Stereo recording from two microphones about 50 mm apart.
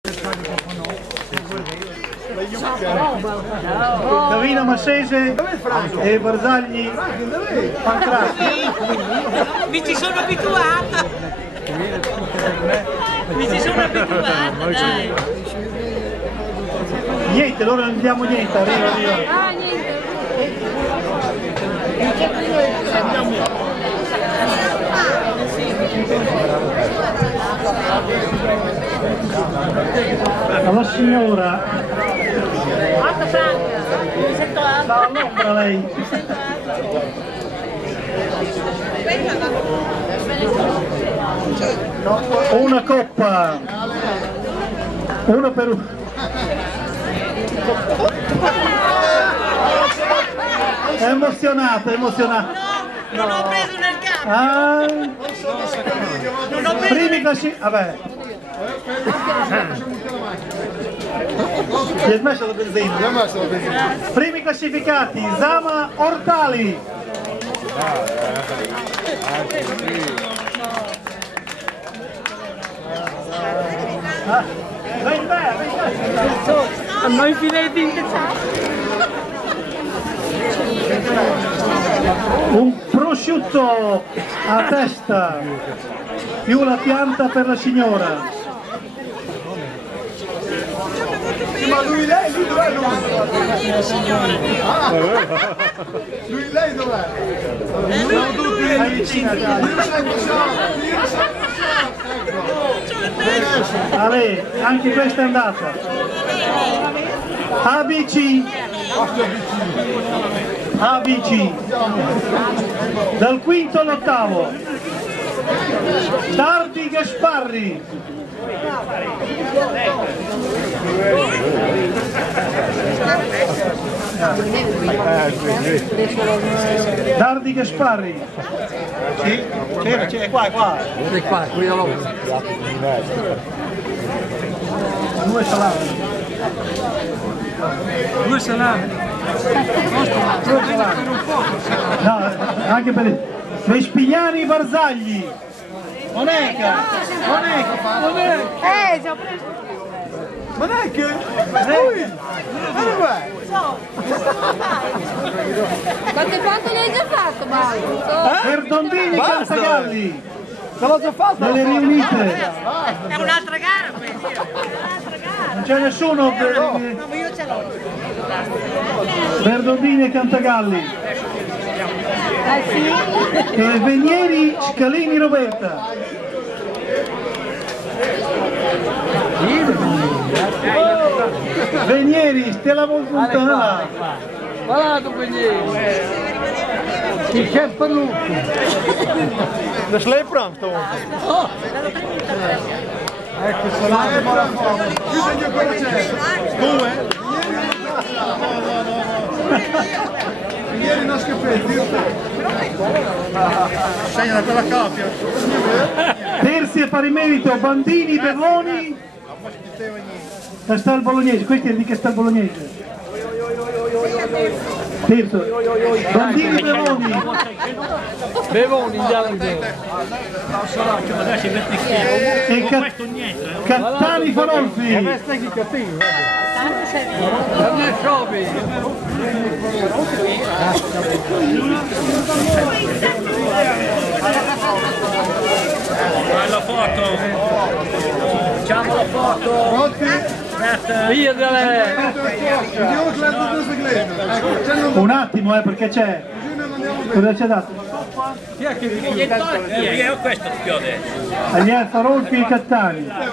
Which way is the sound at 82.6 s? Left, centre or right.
Right.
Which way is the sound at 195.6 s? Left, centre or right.
Centre.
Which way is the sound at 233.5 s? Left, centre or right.
Centre.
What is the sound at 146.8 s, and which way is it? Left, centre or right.
Speech, right.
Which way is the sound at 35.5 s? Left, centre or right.
Right.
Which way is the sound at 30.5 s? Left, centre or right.
Right.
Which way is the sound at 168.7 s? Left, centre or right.
Left.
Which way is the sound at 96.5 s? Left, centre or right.
Left.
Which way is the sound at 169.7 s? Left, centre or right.
Right.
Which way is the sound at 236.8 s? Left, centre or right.
Centre.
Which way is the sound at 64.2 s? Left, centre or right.
Right.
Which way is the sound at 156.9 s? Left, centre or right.
Right.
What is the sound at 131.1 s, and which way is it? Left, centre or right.
Speech, right.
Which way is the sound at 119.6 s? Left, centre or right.
Left.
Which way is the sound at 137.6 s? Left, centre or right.
Left.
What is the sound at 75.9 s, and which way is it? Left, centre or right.
Speech, left.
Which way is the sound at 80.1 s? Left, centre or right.
Left.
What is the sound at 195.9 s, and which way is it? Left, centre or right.
Speech, centre.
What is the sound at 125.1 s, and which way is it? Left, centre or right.
Speech, right.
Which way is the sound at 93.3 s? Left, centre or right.
Centre.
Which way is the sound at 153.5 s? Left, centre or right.
Centre.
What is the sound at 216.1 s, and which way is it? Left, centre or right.
Speech, right.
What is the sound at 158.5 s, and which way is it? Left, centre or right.
A man's voice, right.